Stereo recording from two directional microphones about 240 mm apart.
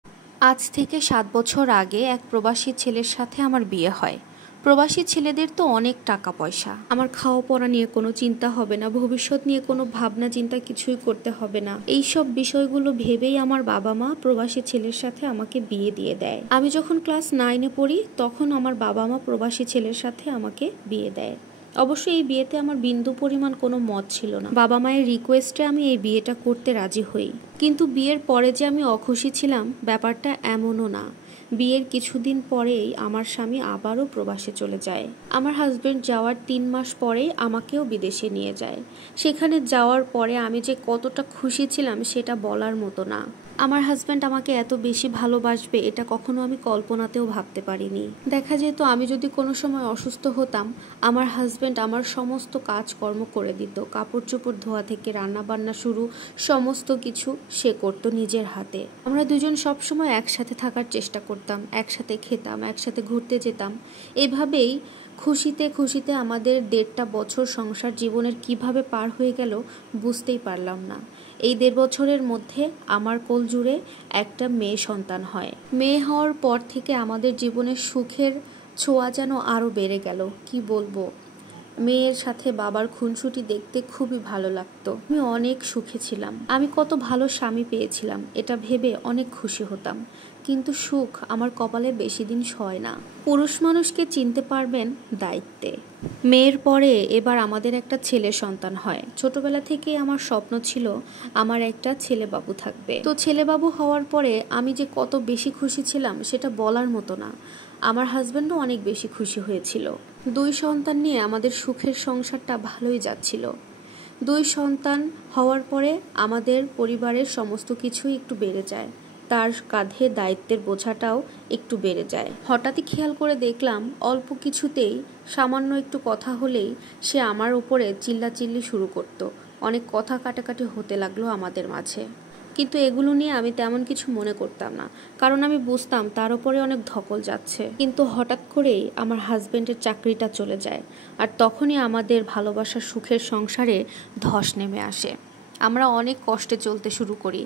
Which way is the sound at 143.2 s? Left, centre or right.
Right.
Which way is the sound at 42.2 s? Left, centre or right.
Right.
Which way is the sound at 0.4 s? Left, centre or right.
Right.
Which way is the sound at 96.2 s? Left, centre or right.
Right.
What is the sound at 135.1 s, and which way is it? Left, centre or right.
A woman's voice, right.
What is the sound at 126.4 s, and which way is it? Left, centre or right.
Speech, centre.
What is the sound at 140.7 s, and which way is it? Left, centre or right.
A woman's voice, centre.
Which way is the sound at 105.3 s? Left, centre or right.
Right.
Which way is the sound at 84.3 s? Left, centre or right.
Centre.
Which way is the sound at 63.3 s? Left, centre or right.
Right.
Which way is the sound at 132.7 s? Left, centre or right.
Centre.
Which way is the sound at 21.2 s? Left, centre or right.
Right.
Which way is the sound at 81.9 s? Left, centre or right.
Centre.